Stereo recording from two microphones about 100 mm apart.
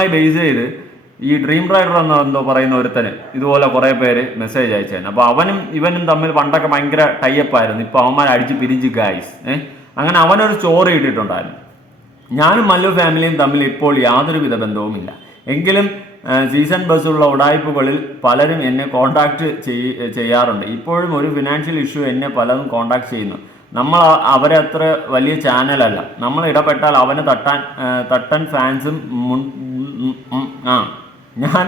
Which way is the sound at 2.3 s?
15° left (ahead or behind).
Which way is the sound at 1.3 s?
25° left (ahead or behind).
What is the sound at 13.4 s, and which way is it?
A man's voice, 35° left (ahead or behind).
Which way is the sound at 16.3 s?
35° left (ahead or behind).